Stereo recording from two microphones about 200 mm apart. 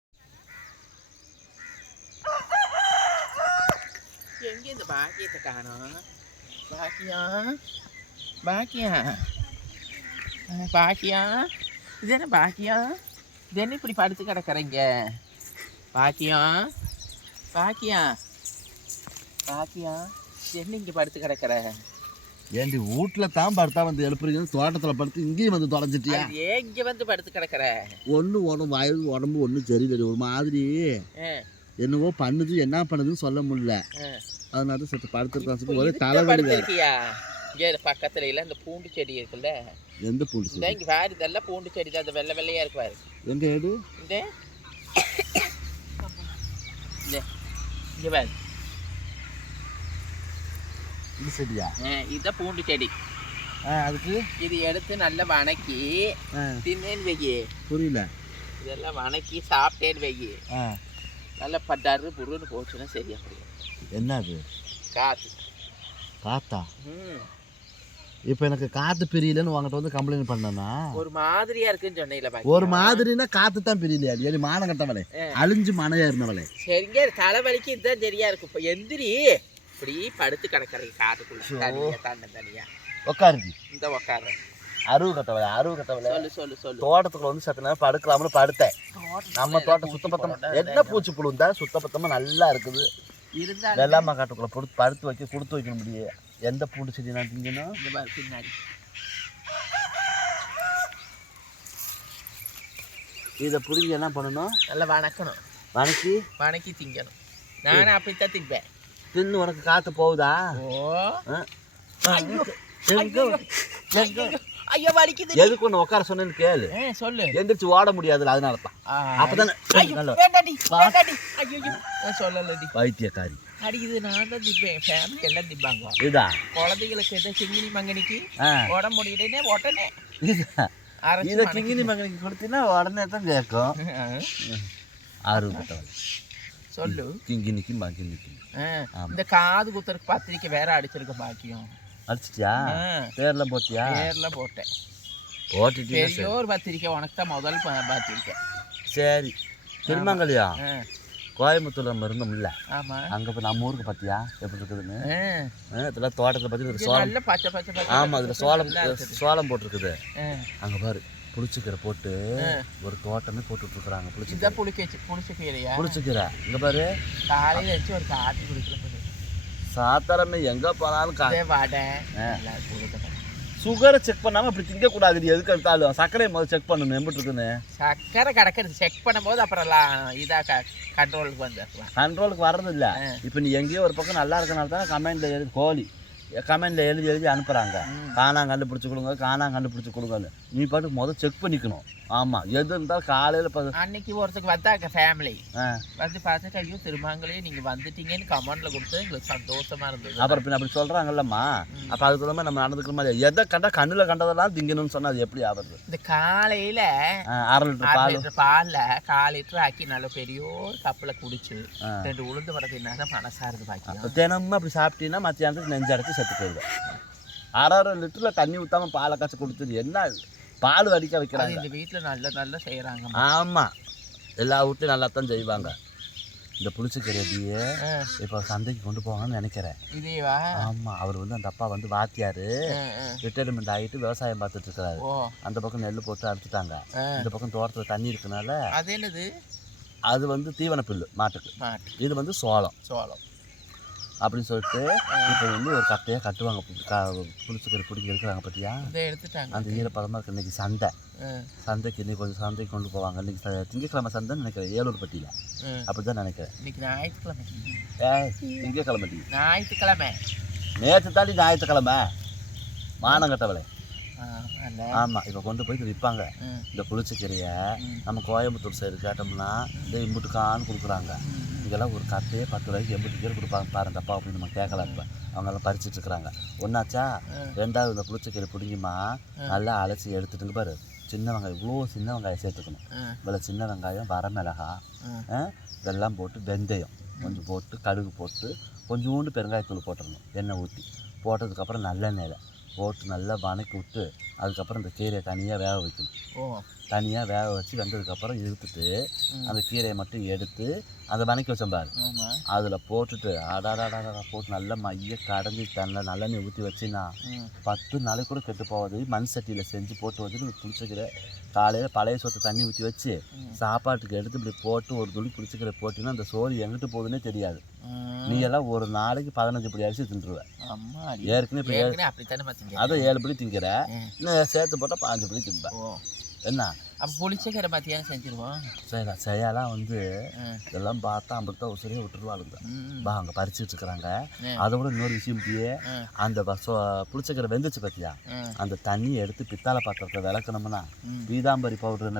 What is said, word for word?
Encende bahagia sekarang. Bahagia. Bahagia. Bahagia. இது என்ன பாக்கியா? இது என்ன இப்படி படுத்து கிடக்குறீங்க? பாக்கியா பாக்கியா பாக்கியா என்ன இங்கே படுத்து கிடக்குற? ஏண்டி வீட்டில் தான் படுத்தா வந்து எழுப்புறீங்க, தோட்டத்தில் படுத்து இங்கேயும் வந்து தொலைஞ்சிட்டியா? ஏன் இங்கே வந்து படுத்து கிடக்குற? ஒன்றும் உடம்பு வயது உடம்பு ஒன்றும் சரியில்லை, ஒரு மாதிரி என்னவோ பண்ணுது, என்ன பண்ணுதுன்னு சொல்ல முடியல. அதனால சத்து படுத்துருக்கோம். ஒரே தலைவலி. இங்கே பக்கத்தில் இல்லை இந்த பூண்டு செடி இருக்குல்ல? எந்த பூண்டு செடி? இங்கே பாரு, இதெல்லாம் பூண்டு செடி தான். அந்த வெள்ளை வெள்ளையாக இருக்கு பாரு. எங்கே ஏடு? இந்த இங்கே பாரு, இது செடியா? இதுதான் பூண்டு செடி. அதுக்கு இது எடுத்து நல்லா வணக்கி தின்னேன்னு வைக்கி. புரியல. இதெல்லாம் வணக்கி சாப்பிட்டேன்னு வைக்கி. நல்லா பட்டாரு புருன்னு போச்சுன்னா சரியா புரியும். என்னது? காற்று. காத்தா? ம். இப்போ எனக்கு காற்று பிரியலன்னு உங்கள்கிட்ட வந்து கம்ப்ளைண்ட் பண்ணனா? ஒரு மாதிரியா இருக்குன்னு சொன்னீங்களா? ஒரு மாதிரினா காற்று தான் பிரியலையா? ஏறி மானம் கட்டவளே, அழிஞ்சு மனையா இருந்தவளே. சரிங்க, தலைவலிக்கு இதுதான் சரியா இருக்கும். இப்போ எந்திரி இப்படி படுத்து கிடக்குறீங்க காட்டுக்குள்ள. தனியா தாண்ட தனியா உட்காருங்க. இந்த உட்காரு. அருவு கட்டவளே, அருவு கட்டவளே. சொல்லு சொல்லு சொல்லு. தோட்டத்துக்குள்ள வந்து சத்து நேரம் படுக்கலாம்னு படுத்தேன். நம்ம தோட்டம் சுத்தபத்தமா என்ன பூச்சி புழுந்தா சுத்தபத்தமா நல்லா இருக்குது. வெள்ளாமா காட்டுக்குள்ள பொறுத்து படுத்து வைக்க கொடுத்து வைக்க முடியும். எந்த பூண்டு செடி நாட்டிங்கன்னா பின்னாடி இதை புரிஞ்சு என்ன பண்ணணும்? நல்லா வணக்கணும். வணக்கி வணக்கி திங்கணும். நானும் அப்படித்தான் திம்பேன். தின்னு உனக்கு காற்று போகுதா? ஐயோ வலிக்குது. எதுக்கு ஒன்று உட்கார சொன்னேன்னு கேளு. சொல்லு. எந்திரிச்சு ஓட முடியாதுல்ல, அதனால தான். அப்பதானே சொல்லலடி வைத்தியக்காரி அடிக்குது. நான் தான் திப்பேன், ஃபேமிலி எல்லாம் திப்பாங்க. இதா குழந்தைகளுக்கு எதாவது கிங்கினி மங்கனிக்கு ஓட முடியலன்னே உடனே இதை கிங்கினி மங்கனிக்கு கொடுத்தீங்கன்னா உடனே தான் கேட்கும். ஆர்வம் சொல்லு. கிங்கினிக்கு மங்கனிக்கு இந்த காது குத்துறதுக்கு பத்திரிக்கை வேற அடிச்சிருக்க பாக்கியம். அடிச்சிட்டியா? பேர்லாம் போட்டியா? பேர்லாம் போட்டேன். போட்டுட்டு ஒரு பத்திரிக்கை உனக்கு தான் முதல் பத்திரிக்கை. சரி. திருமங்கலியா? கோயம்புத்தூர்ல நம்ம இருந்தோம் இல்ல? ஆமா. அங்க போய் நம்ம ஊருக்கு பாத்தியா எப்படி இருக்குதுன்னு? இதெல்லாம் தோட்டத்துல பாத்தீங்கன்னா சோளம் பச்சை பச்சை பச்சை. ஆமா, அதுல சோளம் சோளம் போட்டுருக்குது. அங்க பாரு, புளிச்சக்கீரை போட்டு ஒரு தோட்டமே போட்டுட்டு இருக்காங்க. புளிச்சக்கீரை புளிக்கீரை புளிச்சக்கீரையா? புளிச்சக்கீரை இங்க பாரு. காலையில வச்சு ஒரு காட்டி குடிக்கல. சாத்தாரமே எங்க போனாலும் வடை சுகரை செக் பண்ணாமல் இப்படி திங்கக்கூடாது. எதுக்கு எடுத்தாலும் சர்க்கரையை முதல்ல செக் பண்ணணும். எப்படி இருக்குன்னு சர்க்கரை கிடக்கிறது செக் பண்ணும்போது அப்புறம் இதாக கண்ட்ரோலுக்கு வந்துடலாம். கண்ட்ரோலுக்கு வர்றது இல்லை. இப்போ நீ எங்கேயோ ஒரு பக்கம் நல்லா இருக்கனால தானே கமெண்டில் எழுதி கோழி கமெண்டில் எழுதி எழுதி அனுப்புகிறாங்க. காணாங்க கண்டுபிடிச்சி கொடுங்க, காணாங்க கண்டுபிடிச்சி கொடுங்கன்னு. நீ பாட்டுக்கு முதல் செக் பண்ணிக்கணும். ஆமாம், எது இருந்தாலும் காலையில் பார்த்து அன்னைக்கு ஒருத்தருக்கு வந்தாங்க ஃபேமிலி வந்து பார்த்துட்டு ஐயோ திருமாங்களே நீங்கள் வந்துட்டீங்கன்னு கமெண்டில் கொடுத்து எங்களுக்கு சந்தோஷமாக இருந்தது. அப்புறம் பின் அப்படி சொல்கிறாங்கல்லம்மா, அப்போ அதுக்கு தகுந்த மாதிரி நம்ம நடந்துக்கிற மாதிரி எதை கண்டா கண்ணில் கண்டதெல்லாம் திங்கணும்னு சொன்னால் அது எப்படி ஆகுது? இந்த காலையில் அரை லிட்டர் பால் பாலில் கால் லிட்டர் ஆக்கி நல்ல பெரிய கப்பில் குடிச்சு ரெண்டு உளுந்து வடக்கு என்ன மனசாருது பாக்கி தினமும் அப்படி சாப்பிட்டீங்கன்னா மத்தியானத்துக்கு நெஞ்சடைச்சு செத்து போயிடுவேன். அரை அரை லிட்டரில் தண்ணி ஊற்றாமல் பாலை காய்ச்சி கொடுத்தது என்ன பால் வடிக்க வைக்கிறாங்க. இந்த வீட்டில் நல்ல நல்லா செய்கிறாங்க. ஆமாம், எல்லா வீட்லையும் நல்லா தான் செய்வாங்க. இந்த புளிச்சக்கரையே இப்போ சந்தைக்கு கொண்டு போவாங்கன்னு நினைக்கிறேன். இதேவா? ஆமாம், அவர் வந்து அந்த அப்பா வந்து வாத்தியார் ரிட்டையர்மெண்ட் ஆகிட்டு விவசாயம் பார்த்துட்டு இருக்கிறாரு. அந்த பக்கம் நெல் போட்டு அடிச்சுட்டாங்க. இந்த பக்கம் தோட்டத்தில் தண்ணி இருக்கனால அது என்னது, அது வந்து தீவன புல்லு மாட்டுக்கு. இது வந்து சோளம் சோளம் அப்படின்னு சொல்லிட்டு இப்போ வந்து ஒரு கட்டையாக கட்டுவாங்க. புளிச்சக்கரை பிடிக்க எடுக்கிறாங்க பார்த்தியா? எடுத்துட்டாங்க. அந்த ஈரப்பதமாக இருக்குது. இன்றைக்கி சந்தை சந்தைக்கு இன்னைக்கு கொஞ்சம் சந்தைக்கு கொண்டு போவாங்க. இன்றைக்கி திங்கக்கிழமை சந்தைன்னு நினைக்கிறேன், ஏலூர் பட்டியில் அப்படி தான் நினைக்கிறேன். இன்னைக்கு ஞாயிற்றுக்கிழமை. ஏ திங்கக்கிழமை ஞாயிற்றுக்கிழமை நேற்று தாண்டி ஞாயிற்றுக்கிழமை மானங்கட்டவளை. ஆமாம், இப்போ கொண்டு போய் விற்பாங்க. இந்த புளிச்சக்கரையை நம்ம கோயம்புத்தூர் சைடு கேட்டோம்னா இந்த இம்புட்டுக்கான்னு கொடுக்குறாங்க. இங்கெல்லாம் ஒரு கத்தையே பத்து ரூபாய்க்கு எண்பது கீரை கொடுப்பாங்க பாரு தப்பா அப்படின்னு நம்ம கேட்கலாம். இப்போ அவங்கெல்லாம் பறிச்சுட்டு இருக்கிறாங்க. ஒன்றாச்சா ரெண்டாவது இந்த புளிச்சக்கீரை பிடிங்குமா நல்லா அலசி எடுத்துட்டுங்க பாரு. சின்ன வெங்காயம் இவ்வளோ சின்ன வெங்காயம் சேர்த்துக்கணும். இவ்வளோ சின்ன வெங்காயம் வரமிளகா இதெல்லாம் போட்டு வெந்தயம் கொஞ்சம் போட்டு கடுகு போட்டு கொஞ்சோண்டு பெருங்காயத்தூள் போட்டுடணும். எண்ணெய் ஊற்றி போட்டதுக்கப்புறம் நல்லெண்ணெயில் போட்டு நல்லா வணக்கி விட்டு அதுக்கப்புறம் இந்த கீரையை தனியாக வேக வைக்கணும். தனியாக வேக வச்சு வெந்ததுக்கப்புறம் இழுத்துட்டு அந்த கீரையை மட்டும் எடுத்து அந்த வணக்கி வச்சோம் பாரு அதில் போட்டுட்டு அடாடாடா போட்டு நல்லா மைய கடைஞ்சி தண்ணில் நல்லெண்ணெய் ஊற்றி வச்சின்னா பத்து நாளைக்கு கூட கெட்டு போகாது. மண் சட்டியில் செஞ்சு போட்டு வச்சுட்டு புளிச்சக்கீரை காலையில் பழைய சோத்தை தண்ணி ஊற்றி வச்சு சாப்பாட்டுக்கு எடுத்து இப்படி போட்டு ஒரு துளி புளிச்சக்கீரை போட்டிங்கன்னா அந்த சோறு எங்கிட்டு போகுதுன்னே தெரியாது. நீ எல்லாம் ஒரு நாளைக்கு பதினஞ்சு படி அரிசி தின்றுவேன். ஏற்கனவே அதை ஏழு படி திங்கிற, இன்னும் சேர்த்து போட்டால் பாஞ்சு படி திம்பேன். என்ன அப்போ புளிச்சக்கீரை பார்த்தியான்னு செஞ்சுருவோம். சரி செய்யலாம் வந்து இதெல்லாம் பார்த்தா ஐம்பது உசரியாக விட்டுருவாளுங்க. பா அங்கே பறிச்சுட்டு இருக்கிறாங்க. அதை விட இன்னொரு விஷயம் இப்படியே அந்த புளிச்சக்கீரை வெந்துச்சு பார்த்தியா அந்த தண்ணியை எடுத்து பித்தாளை பாத்திரத்தை விளக்கணும்னா பீதாம்பரி பவுடர் என்ன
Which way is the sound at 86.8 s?
10° left (ahead or behind).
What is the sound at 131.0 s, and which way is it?
Speech, 15° right (ahead or behind).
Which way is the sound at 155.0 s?
15° right (ahead or behind).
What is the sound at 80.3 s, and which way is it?
Speech, 20° right (ahead or behind).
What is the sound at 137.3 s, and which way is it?
Speech, 20° left (ahead or behind).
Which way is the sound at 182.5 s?
15° left (ahead or behind).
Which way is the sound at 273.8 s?
15° left (ahead or behind).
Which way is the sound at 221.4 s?
15° right (ahead or behind).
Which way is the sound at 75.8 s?
25° left (ahead or behind).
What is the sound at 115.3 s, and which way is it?
Speech, 20° left (ahead or behind).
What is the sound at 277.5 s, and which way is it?
Speech, 20° left (ahead or behind).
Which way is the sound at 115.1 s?
45° right (ahead or behind).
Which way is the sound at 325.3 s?
30° left (ahead or behind).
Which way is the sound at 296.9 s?
25° left (ahead or behind).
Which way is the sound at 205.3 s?
15° left (ahead or behind).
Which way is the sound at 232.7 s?
15° right (ahead or behind).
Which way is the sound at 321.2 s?
15° left (ahead or behind).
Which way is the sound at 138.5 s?
15° right (ahead or behind).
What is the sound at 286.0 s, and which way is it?
Speech, 15° left (ahead or behind).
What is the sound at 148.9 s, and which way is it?
Speech, 20° left (ahead or behind).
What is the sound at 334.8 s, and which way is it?
Speech, 25° left (ahead or behind).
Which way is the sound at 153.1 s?
10° left (ahead or behind).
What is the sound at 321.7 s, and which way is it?
Speech, 20° right (ahead or behind).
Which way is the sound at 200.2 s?
15° left (ahead or behind).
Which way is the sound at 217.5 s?
15° left (ahead or behind).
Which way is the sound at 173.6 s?
15° left (ahead or behind).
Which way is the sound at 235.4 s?
10° left (ahead or behind).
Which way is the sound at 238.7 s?
20° right (ahead or behind).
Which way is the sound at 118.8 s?
15° right (ahead or behind).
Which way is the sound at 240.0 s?
20° left (ahead or behind).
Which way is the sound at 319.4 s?
15° left (ahead or behind).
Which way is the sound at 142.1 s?
15° left (ahead or behind).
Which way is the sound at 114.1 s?
15° right (ahead or behind).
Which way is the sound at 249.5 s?
15° left (ahead or behind).